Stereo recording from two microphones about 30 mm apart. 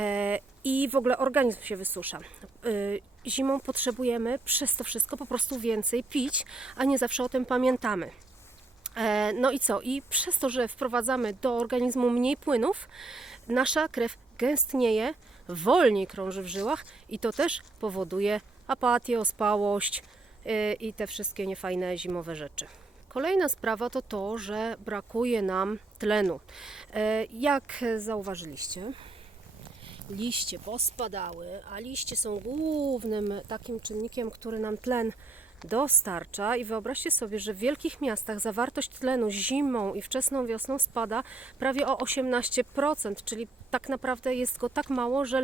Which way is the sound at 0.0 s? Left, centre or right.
Right.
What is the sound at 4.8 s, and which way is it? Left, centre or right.
Speech, right.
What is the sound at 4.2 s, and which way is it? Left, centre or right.
Speech, right.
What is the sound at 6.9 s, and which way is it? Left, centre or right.
Speech, right.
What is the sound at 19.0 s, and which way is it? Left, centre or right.
Speech, right.